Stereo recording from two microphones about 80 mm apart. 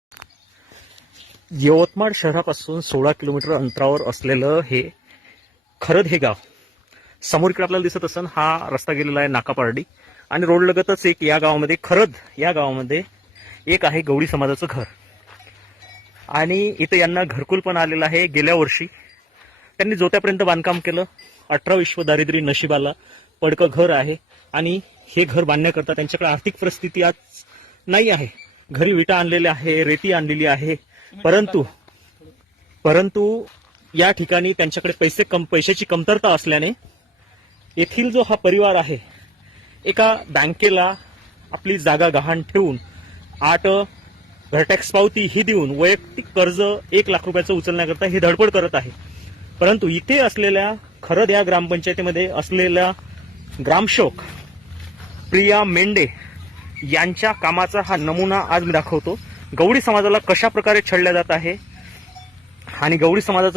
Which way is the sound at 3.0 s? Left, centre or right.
Right.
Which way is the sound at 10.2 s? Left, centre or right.
Right.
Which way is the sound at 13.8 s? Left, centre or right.
Right.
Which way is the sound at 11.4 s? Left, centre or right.
Right.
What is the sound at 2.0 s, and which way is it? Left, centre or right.
Speech, right.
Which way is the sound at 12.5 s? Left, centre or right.
Right.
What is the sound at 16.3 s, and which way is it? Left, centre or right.
A man's voice, right.